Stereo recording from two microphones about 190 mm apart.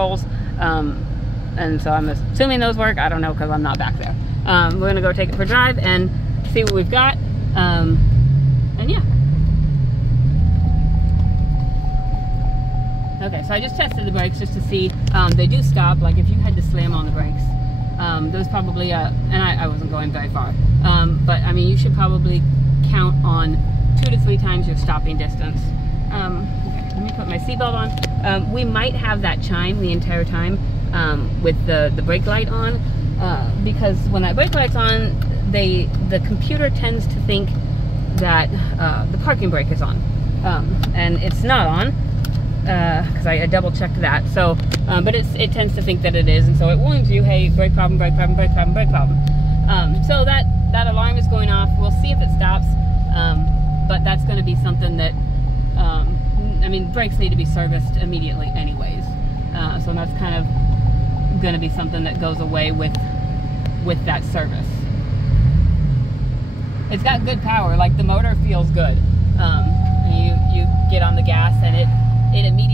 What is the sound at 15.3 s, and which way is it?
Speech, 20° right (ahead or behind).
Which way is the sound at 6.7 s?
35° right (ahead or behind).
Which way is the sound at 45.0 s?
30° right (ahead or behind).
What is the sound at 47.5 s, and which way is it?
Speech, 40° right (ahead or behind).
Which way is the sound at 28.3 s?
5° left (ahead or behind).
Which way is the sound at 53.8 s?
25° right (ahead or behind).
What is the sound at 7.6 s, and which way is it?
Speech, 25° right (ahead or behind).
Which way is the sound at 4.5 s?
25° left (ahead or behind).